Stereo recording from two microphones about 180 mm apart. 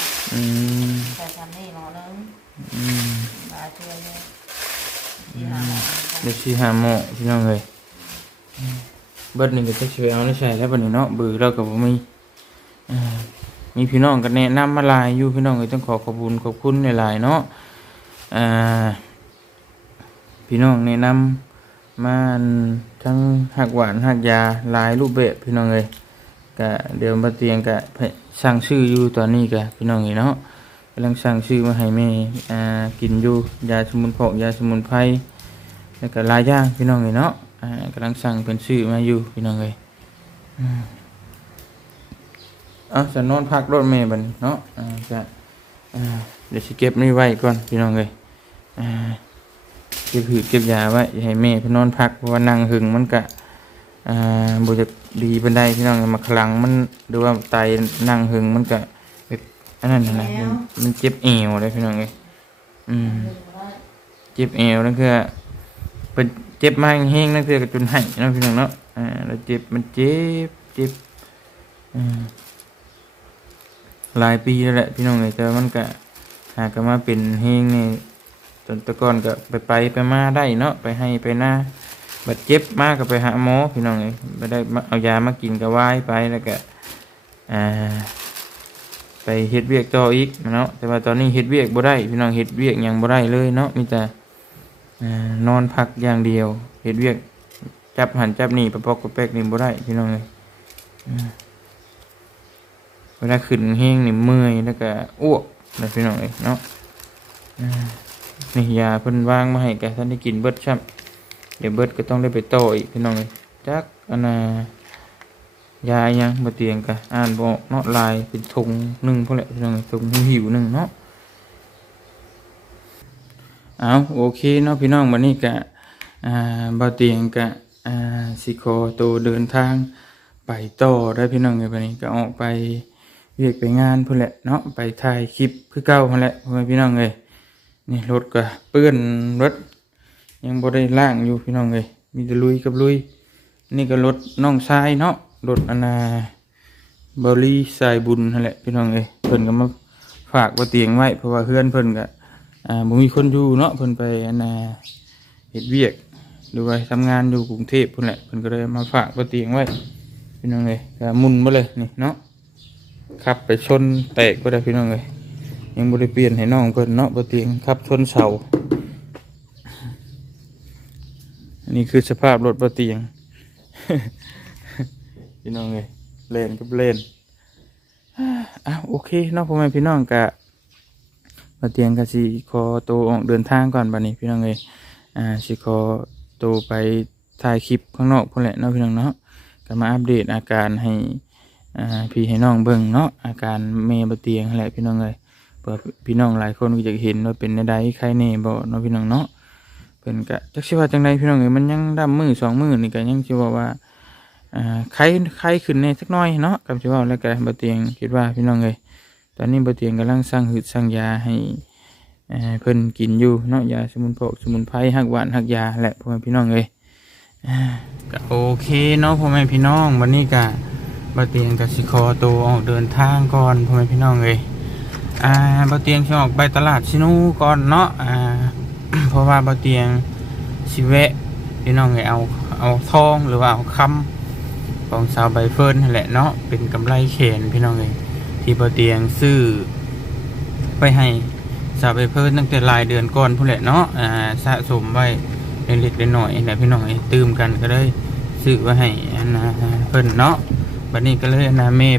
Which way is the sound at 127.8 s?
15° left (ahead or behind).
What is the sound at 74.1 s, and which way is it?
A man's voice, 15° right (ahead or behind).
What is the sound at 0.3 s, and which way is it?
A man's voice, centre (ahead or behind).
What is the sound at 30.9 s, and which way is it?
Speech, 10° right (ahead or behind).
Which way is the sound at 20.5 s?
10° right (ahead or behind).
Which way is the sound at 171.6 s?
Centre (ahead or behind).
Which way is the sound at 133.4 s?
15° right (ahead or behind).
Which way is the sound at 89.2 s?
10° right (ahead or behind).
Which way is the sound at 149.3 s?
30° left (ahead or behind).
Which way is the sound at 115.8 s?
5° right (ahead or behind).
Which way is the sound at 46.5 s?
Centre (ahead or behind).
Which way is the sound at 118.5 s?
Centre (ahead or behind).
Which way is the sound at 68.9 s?
10° right (ahead or behind).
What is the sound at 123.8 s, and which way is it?
Speech, 5° left (ahead or behind).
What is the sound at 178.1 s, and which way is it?
A man's voice, 5° left (ahead or behind).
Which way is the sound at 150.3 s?
10° left (ahead or behind).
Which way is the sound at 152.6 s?
25° left (ahead or behind).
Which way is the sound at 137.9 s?
5° right (ahead or behind).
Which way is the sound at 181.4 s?
15° right (ahead or behind).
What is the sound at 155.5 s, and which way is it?
Speech, 5° left (ahead or behind).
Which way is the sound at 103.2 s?
10° right (ahead or behind).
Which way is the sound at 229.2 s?
Centre (ahead or behind).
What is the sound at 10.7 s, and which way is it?
Speech, 20° right (ahead or behind).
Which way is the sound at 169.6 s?
10° left (ahead or behind).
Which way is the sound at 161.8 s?
10° right (ahead or behind).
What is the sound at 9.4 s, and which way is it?
Speech, 25° right (ahead or behind).